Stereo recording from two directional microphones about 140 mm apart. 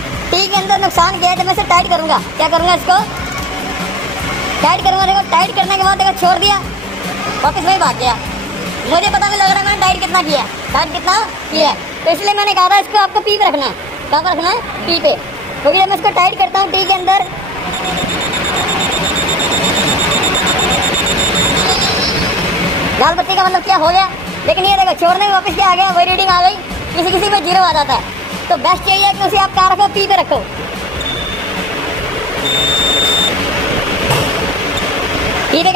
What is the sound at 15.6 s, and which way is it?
Speech, 20° right (ahead or behind).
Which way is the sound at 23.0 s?
15° right (ahead or behind).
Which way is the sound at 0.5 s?
20° right (ahead or behind).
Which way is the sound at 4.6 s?
30° right (ahead or behind).